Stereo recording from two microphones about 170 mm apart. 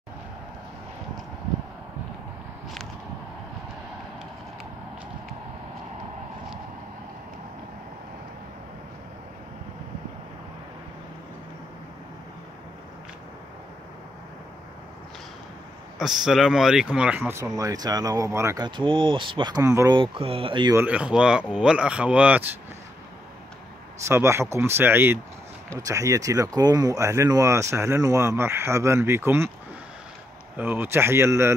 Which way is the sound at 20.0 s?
35° right (ahead or behind).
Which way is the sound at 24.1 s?
15° right (ahead or behind).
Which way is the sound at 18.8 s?
30° right (ahead or behind).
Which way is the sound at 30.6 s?
10° right (ahead or behind).